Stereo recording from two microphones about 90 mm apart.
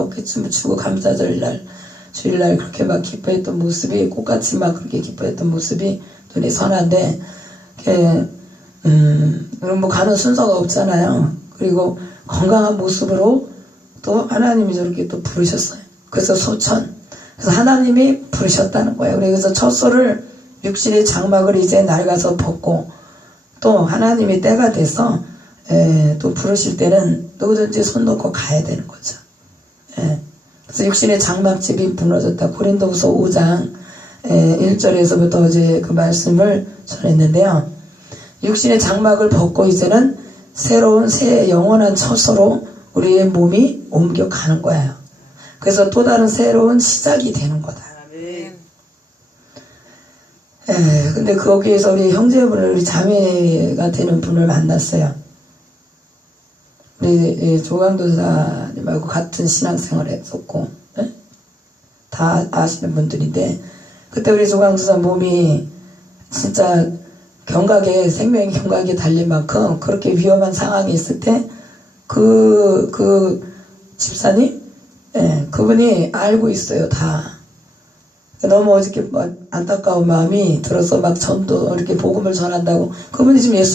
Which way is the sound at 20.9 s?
40° right (ahead or behind).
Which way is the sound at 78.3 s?
40° right (ahead or behind).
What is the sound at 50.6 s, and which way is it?
Speech, 40° right (ahead or behind).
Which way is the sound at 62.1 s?
40° right (ahead or behind).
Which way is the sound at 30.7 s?
40° right (ahead or behind).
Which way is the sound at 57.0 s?
40° right (ahead or behind).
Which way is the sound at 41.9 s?
40° right (ahead or behind).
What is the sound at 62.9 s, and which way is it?
Speech, 40° right (ahead or behind).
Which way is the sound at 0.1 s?
40° right (ahead or behind).